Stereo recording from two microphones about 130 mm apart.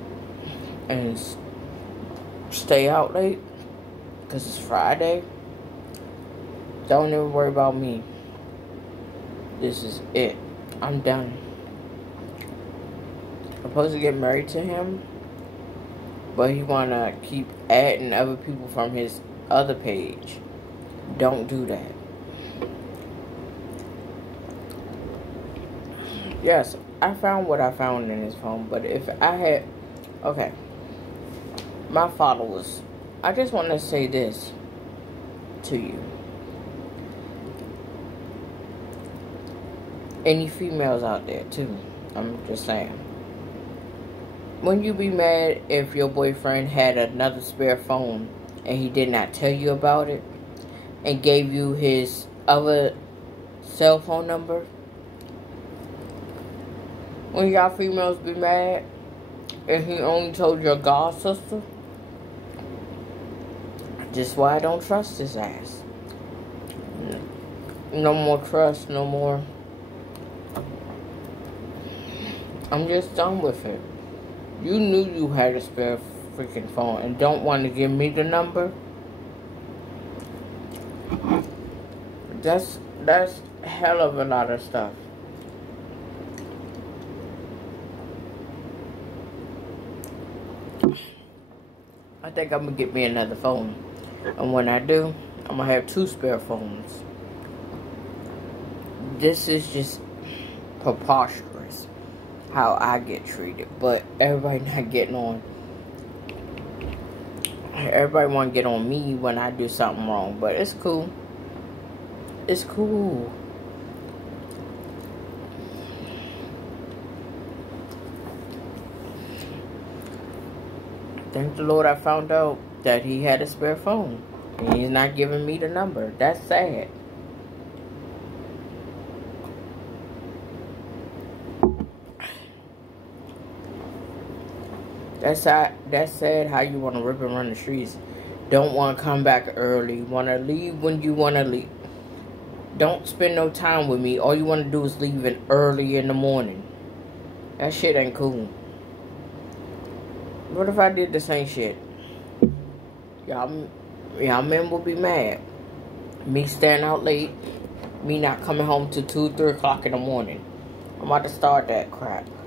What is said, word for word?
and stay out late because it's Friday, don't even worry about me. This is it. I'm done. I'm supposed to get married to him, but he wanna keep adding other people from his other page. Don't do that. Yes, I found what I found in his phone, but if I had, okay, my followers, I just want to say this to you. Any females out there too, I'm just saying. When you be mad if your boyfriend had another spare phone and he did not tell you about it and gave you his other cell phone number, when y'all females be mad and he only told your god sister, just why I don't trust his ass. No more trust, no more. I'm just done with it. You knew you had a spare freaking phone and don't want to give me the number. That's, that's a hell of a lot of stuff. I think I'm going to get me another phone. And when I do, I'm going to have two spare phones. This is just preposterous how I get treated. But everybody not getting on. Everybody want to get on me when I do something wrong. But it's cool. It's cool. Thank the Lord I found out that he had a spare phone. And he's not giving me the number. That's sad. That's sad, that's sad how you want to rip and run the streets. Don't want to come back early. Want to leave when you want to leave. Don't spend no time with me. All you want to do is leave it early in the morning. That shit ain't cool. What if I did the same shit? Y'all, y'all men will be mad. Me staying out late. Me not coming home till two, three o'clock in the morning. I'm about to start that crap.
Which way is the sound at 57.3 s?
30° left (ahead or behind).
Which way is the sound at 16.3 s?
30° left (ahead or behind).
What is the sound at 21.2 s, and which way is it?
Speech, 25° left (ahead or behind).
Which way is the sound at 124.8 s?
25° left (ahead or behind).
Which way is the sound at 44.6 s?
30° left (ahead or behind).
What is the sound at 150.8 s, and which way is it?
Speech, 25° left (ahead or behind).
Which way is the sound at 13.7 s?
25° left (ahead or behind).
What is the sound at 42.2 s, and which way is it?
Speech, 25° left (ahead or behind).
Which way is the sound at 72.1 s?
30° left (ahead or behind).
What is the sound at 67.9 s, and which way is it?
Speech, 30° left (ahead or behind).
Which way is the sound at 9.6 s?
25° left (ahead or behind).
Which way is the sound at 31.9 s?
25° left (ahead or behind).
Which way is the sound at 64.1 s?
25° left (ahead or behind).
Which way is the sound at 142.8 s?
30° left (ahead or behind).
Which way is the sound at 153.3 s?
30° left (ahead or behind).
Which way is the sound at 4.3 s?
25° left (ahead or behind).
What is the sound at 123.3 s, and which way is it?
Speech, 60° left (ahead or behind).